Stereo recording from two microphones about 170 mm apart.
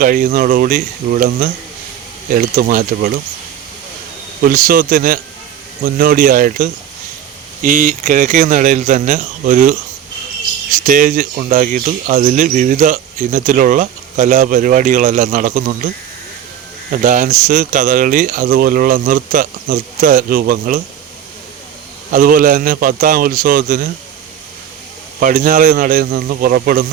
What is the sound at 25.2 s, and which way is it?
A man's voice, 55° right (ahead or behind).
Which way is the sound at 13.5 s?
50° right (ahead or behind).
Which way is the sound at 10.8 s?
55° right (ahead or behind).